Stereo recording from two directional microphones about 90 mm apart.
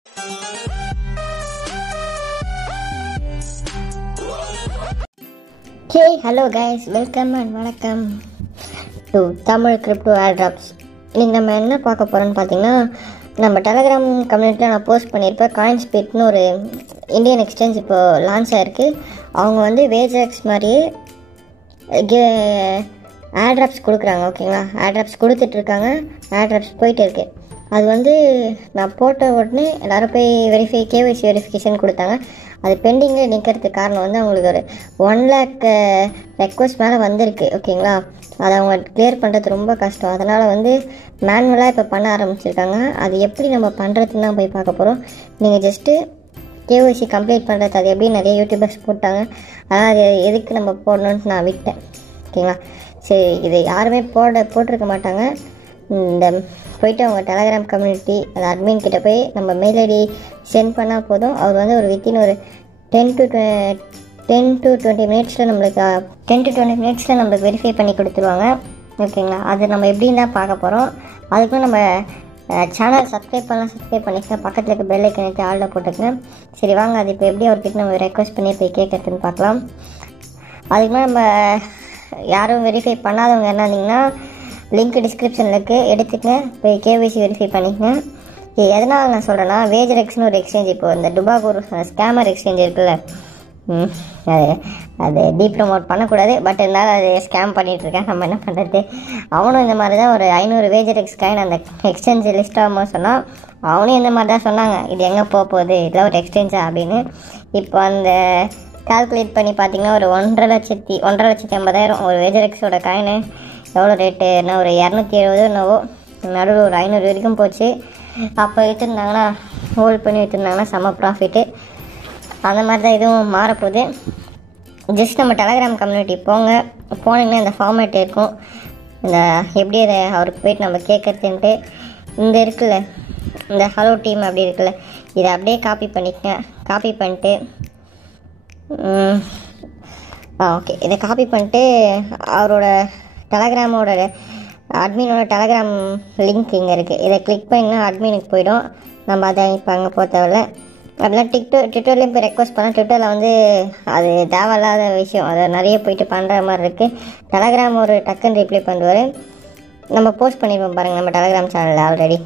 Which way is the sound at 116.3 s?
20° right (ahead or behind).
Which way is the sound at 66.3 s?
20° right (ahead or behind).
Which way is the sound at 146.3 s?
35° right (ahead or behind).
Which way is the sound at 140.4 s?
35° right (ahead or behind).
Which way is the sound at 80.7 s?
25° right (ahead or behind).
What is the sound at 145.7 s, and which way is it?
A woman's voice, 20° right (ahead or behind).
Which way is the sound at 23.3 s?
40° right (ahead or behind).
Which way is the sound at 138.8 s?
20° right (ahead or behind).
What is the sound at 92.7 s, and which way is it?
Speech, 25° right (ahead or behind).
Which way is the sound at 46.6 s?
40° right (ahead or behind).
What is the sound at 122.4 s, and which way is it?
A woman's voice, 20° right (ahead or behind).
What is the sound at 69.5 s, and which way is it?
A woman's voice, 25° right (ahead or behind).